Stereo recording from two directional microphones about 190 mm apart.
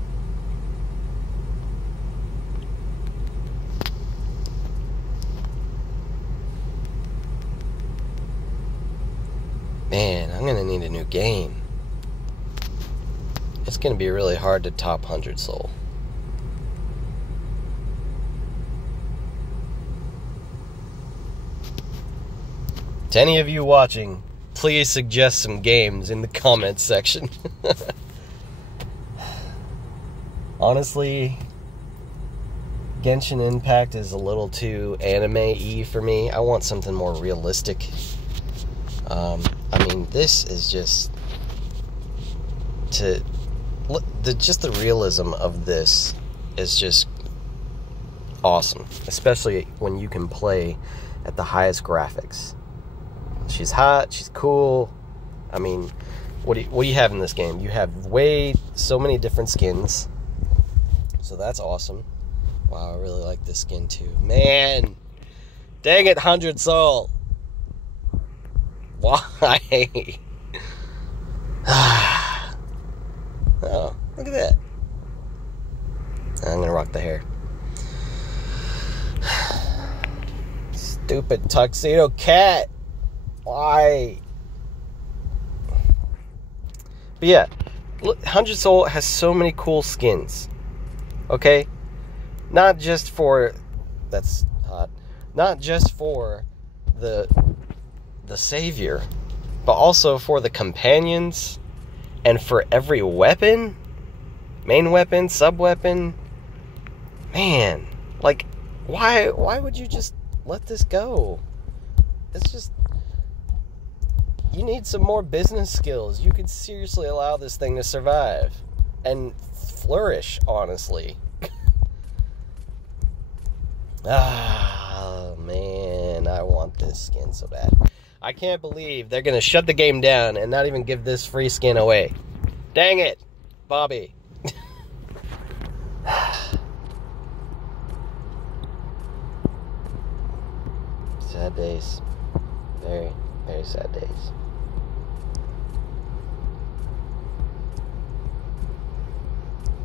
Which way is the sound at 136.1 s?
25° right (ahead or behind).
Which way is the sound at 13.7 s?
5° left (ahead or behind).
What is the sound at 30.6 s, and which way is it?
Speech, 15° right (ahead or behind).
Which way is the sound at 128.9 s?
Centre (ahead or behind).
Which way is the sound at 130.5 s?
25° right (ahead or behind).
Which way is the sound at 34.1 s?
Centre (ahead or behind).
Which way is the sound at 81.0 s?
10° right (ahead or behind).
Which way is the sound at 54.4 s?
Centre (ahead or behind).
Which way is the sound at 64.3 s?
5° right (ahead or behind).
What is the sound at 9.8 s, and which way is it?
Speech, centre (ahead or behind).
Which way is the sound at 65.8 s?
10° right (ahead or behind).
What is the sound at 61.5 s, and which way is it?
Speech, 10° right (ahead or behind).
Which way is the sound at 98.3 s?
10° left (ahead or behind).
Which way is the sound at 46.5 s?
Centre (ahead or behind).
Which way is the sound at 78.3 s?
10° right (ahead or behind).